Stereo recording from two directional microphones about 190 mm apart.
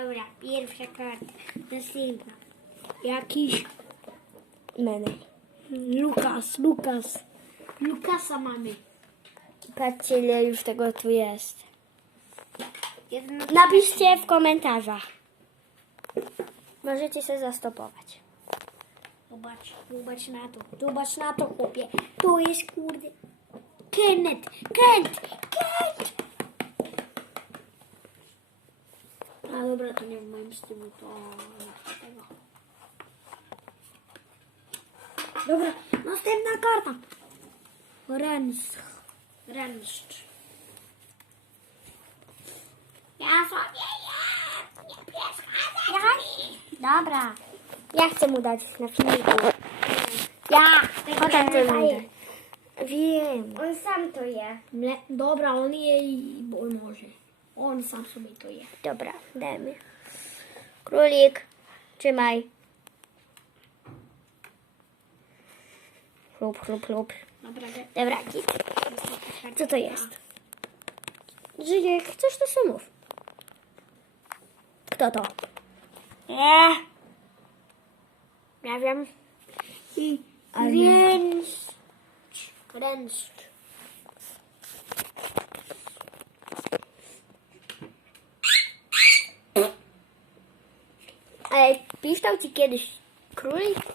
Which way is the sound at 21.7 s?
40° left (ahead or behind).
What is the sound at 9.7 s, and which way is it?
Speech, 10° right (ahead or behind).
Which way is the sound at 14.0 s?
30° right (ahead or behind).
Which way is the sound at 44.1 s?
25° left (ahead or behind).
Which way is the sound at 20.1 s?
45° left (ahead or behind).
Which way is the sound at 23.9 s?
50° left (ahead or behind).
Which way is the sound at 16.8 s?
10° right (ahead or behind).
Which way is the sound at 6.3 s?
30° left (ahead or behind).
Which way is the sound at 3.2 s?
50° left (ahead or behind).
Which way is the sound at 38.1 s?
50° left (ahead or behind).